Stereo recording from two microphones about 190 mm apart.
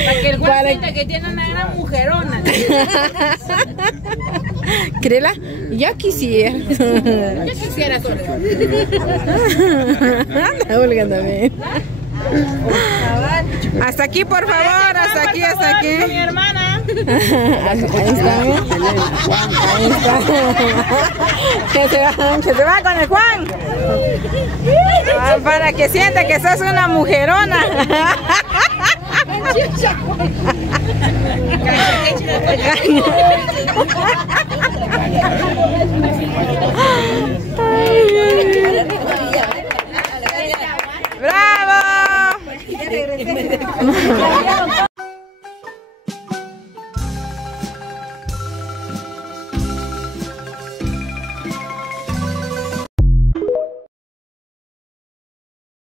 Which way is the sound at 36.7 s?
Centre (ahead or behind).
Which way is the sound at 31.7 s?
Centre (ahead or behind).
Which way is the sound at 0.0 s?
40° right (ahead or behind).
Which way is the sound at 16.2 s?
65° left (ahead or behind).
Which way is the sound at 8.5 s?
45° left (ahead or behind).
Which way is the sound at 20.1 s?
30° right (ahead or behind).